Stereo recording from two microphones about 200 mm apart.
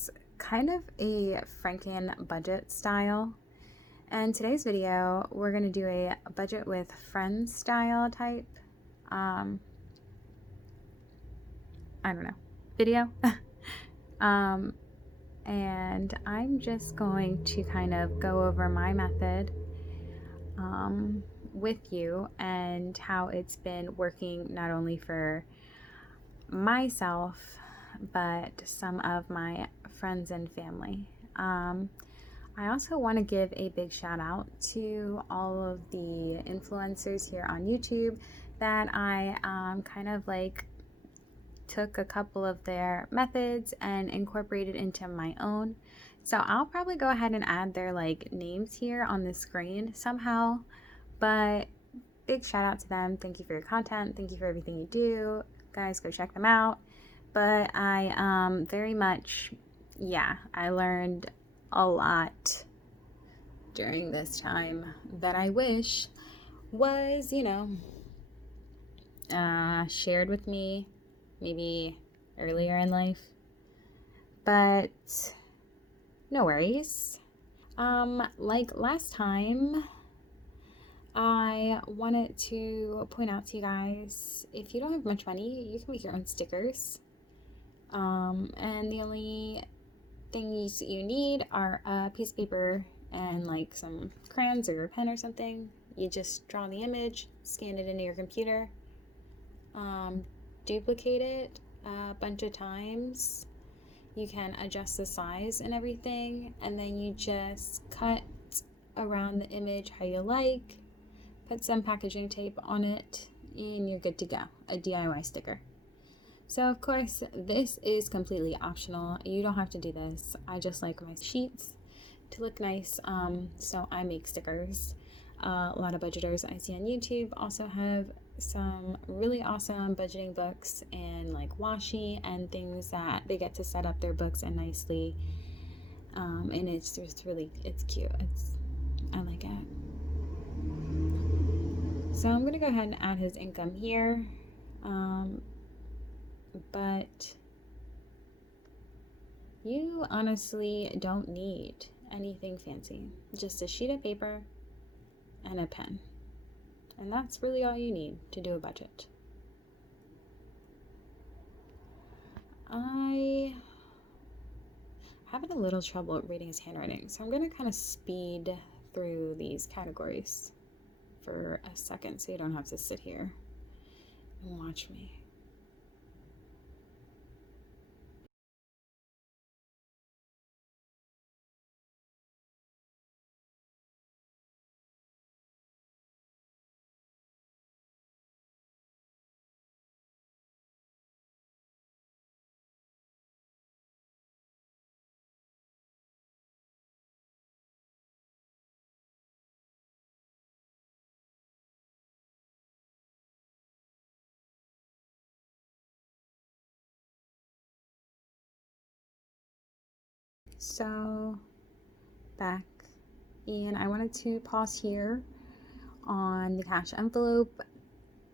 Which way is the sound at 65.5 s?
20° left (ahead or behind).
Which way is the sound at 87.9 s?
25° left (ahead or behind).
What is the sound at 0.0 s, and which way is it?
A woman's voice, 10° left (ahead or behind).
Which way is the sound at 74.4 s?
15° left (ahead or behind).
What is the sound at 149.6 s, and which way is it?
Speech, 25° left (ahead or behind).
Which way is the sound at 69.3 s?
25° left (ahead or behind).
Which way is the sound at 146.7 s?
25° left (ahead or behind).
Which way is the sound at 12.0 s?
5° right (ahead or behind).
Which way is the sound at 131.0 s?
30° left (ahead or behind).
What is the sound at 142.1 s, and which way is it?
Speech, 30° left (ahead or behind).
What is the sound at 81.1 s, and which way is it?
Speech, 25° left (ahead or behind).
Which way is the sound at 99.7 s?
35° left (ahead or behind).